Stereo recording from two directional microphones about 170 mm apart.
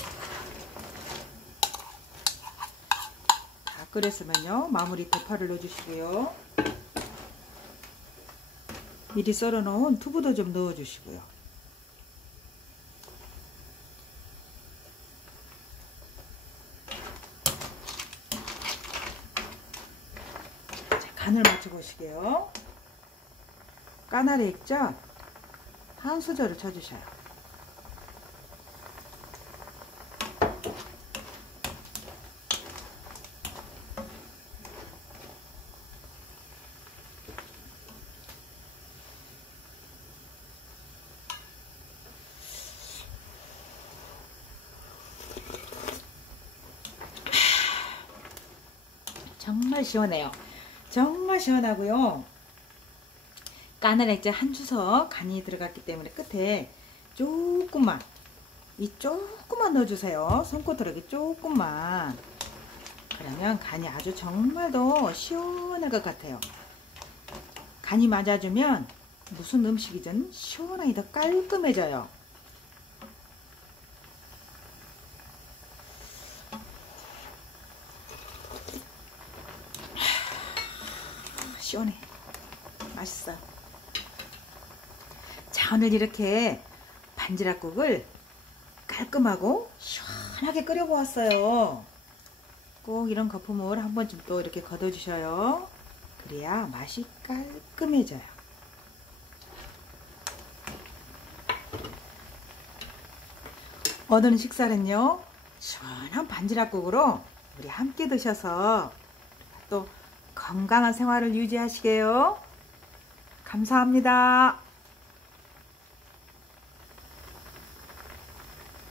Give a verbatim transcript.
다 끓였으면요, 마무리 대파를 넣어주시고요. 미리 썰어 놓은 두부도 좀 넣어주시고요. 자, 간을 맞춰보시게요. 까나리 액젓 한 수저를 쳐주셔요. 정말 시원해요. 정말 시원하고요. 까나리 액젓 한 주석 간이 들어갔기 때문에 끝에 조금만, 이 조금만 넣어주세요. 손끝으로 조금만. 그러면 간이 아주 정말 더 시원할 것 같아요. 간이 맞아주면 무슨 음식이든 시원하게 더 깔끔해져요. 시원해. 맛있어. 자, 오늘 이렇게 반지락국을 깔끔하고 시원하게 끓여 보았어요. 꼭 이런 거품을 한 번쯤 또 이렇게 걷어 주셔요. 그래야 맛이 깔끔해져요. 오늘 식사는요, 시원한 반지락국으로 우리 함께 드셔서 또 건강한 생활을 유지하시게요. 감사합니다.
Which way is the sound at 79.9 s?
35° left (ahead or behind).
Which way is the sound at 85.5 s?
20° left (ahead or behind).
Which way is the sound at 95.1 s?
30° left (ahead or behind).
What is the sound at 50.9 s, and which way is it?
Speech, 35° left (ahead or behind).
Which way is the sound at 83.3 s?
25° left (ahead or behind).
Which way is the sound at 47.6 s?
35° left (ahead or behind).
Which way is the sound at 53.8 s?
30° left (ahead or behind).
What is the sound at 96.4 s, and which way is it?
Speech, 30° left (ahead or behind).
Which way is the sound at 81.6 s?
30° left (ahead or behind).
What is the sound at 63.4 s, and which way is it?
Speech, 30° left (ahead or behind).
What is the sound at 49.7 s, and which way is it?
Speech, 25° left (ahead or behind).